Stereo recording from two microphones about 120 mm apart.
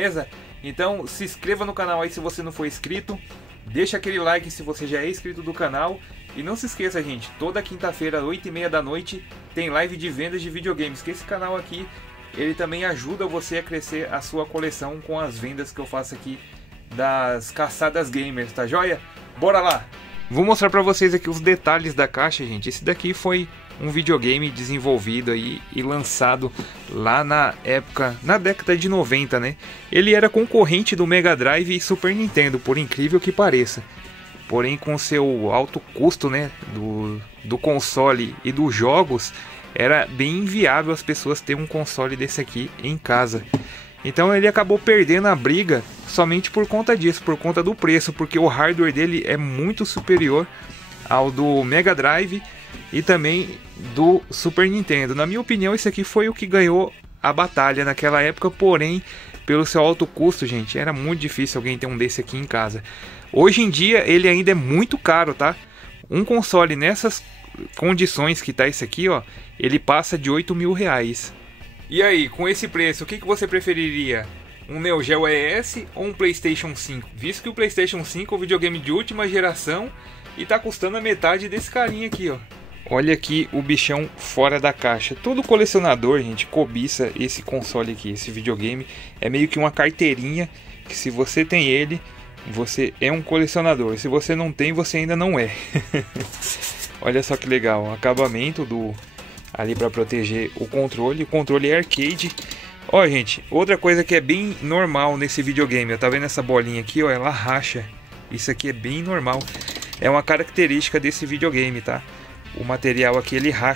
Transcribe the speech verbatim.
beleza? Então se inscreva no canal aí se você não for inscrito, deixa aquele like se você já é inscrito do canal. E não se esqueça, gente, toda quinta-feira, oito e meia da noite, tem live de vendas de videogames, que esse canal aqui, ele também ajuda você a crescer a sua coleção com as vendas que eu faço aqui das caçadas gamers, tá joia? Bora lá! Vou mostrar pra vocês aqui os detalhes da caixa, gente. Esse daqui foi um videogame desenvolvido aí e lançado lá na época, na década de noventa, né? Ele era concorrente do Mega Drive e Super Nintendo, por incrível que pareça. Porém, com seu alto custo, né, do, do console e dos jogos, era bem inviável as pessoas terem um console desse aqui em casa. Então ele acabou perdendo a briga somente por conta disso, por conta do preço, porque o hardware dele é muito superior ao do Mega Drive e também do Super Nintendo. Na minha opinião, esse aqui foi o que ganhou a batalha naquela época, porém, pelo seu alto custo, gente, era muito difícil alguém ter um desse aqui em casa. Hoje em dia ele ainda é muito caro, tá? Um console nessas condições que tá esse aqui, ó, ele passa de oito mil reais. E aí, com esse preço, o que, que você preferiria? Um Neo Geo E S ou um PlayStation cinco? Visto que o PlayStation cinco é um videogame de última geração e tá custando a metade desse carinha aqui, ó. Olha aqui o bichão fora da caixa. Todo colecionador, gente, cobiça esse console aqui, esse videogame. É meio que uma carteirinha que, se você tem ele, você é um colecionador. Se você não tem, você ainda não é. Olha só que legal, o acabamento do ali para proteger o controle. O controle é arcade. Ó, gente, outra coisa que é bem normal nesse videogame, ó, tá vendo essa bolinha aqui, ó, ela racha. Isso aqui é bem normal. É uma característica desse videogame, tá? O material aqui, ele racha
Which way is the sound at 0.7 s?
Centre (ahead or behind).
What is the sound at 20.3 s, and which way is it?
Speech, 30° left (ahead or behind).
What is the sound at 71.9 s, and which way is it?
Speech, 5° right (ahead or behind).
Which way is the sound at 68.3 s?
10° left (ahead or behind).